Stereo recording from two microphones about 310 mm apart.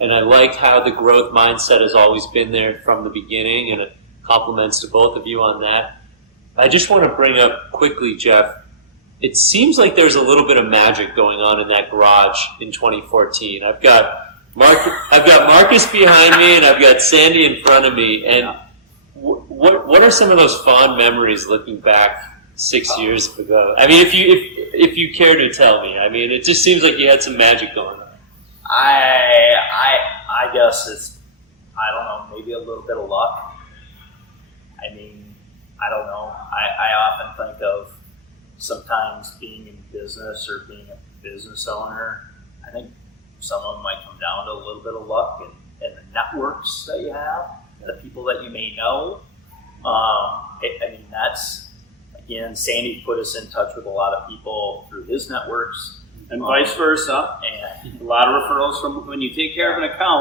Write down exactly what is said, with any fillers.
And I like how the growth mindset has always been there from the beginning, and it compliments to both of you on that. I just want to bring up quickly, Jeff, it seems like there's a little bit of magic going on in that garage in twenty fourteen. I've got Mark, I've got Marcus behind me, and I've got Sandy in front of me. And w- what what are some of those fond memories looking back six years ago? I mean, if you if if you care to tell me, I mean, it just seems like you had some magic going on. I I I guess it's I don't know, maybe a little bit of luck. I mean, I don't know. I, I often think of sometimes being in business or being a business owner. I think some of them might come down to a little bit of luck and, and the networks that you have, the people that you may know. Um, it, I mean, that's, again, Sandy put us in touch with a lot of people through his networks. And um, vice versa. And a lot of referrals from when you take care of an account.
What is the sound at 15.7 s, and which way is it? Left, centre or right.
Speech, centre.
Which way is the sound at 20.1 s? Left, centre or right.
Right.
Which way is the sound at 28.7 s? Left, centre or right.
Centre.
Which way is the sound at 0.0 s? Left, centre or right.
Centre.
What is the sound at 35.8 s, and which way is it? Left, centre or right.
Speech, centre.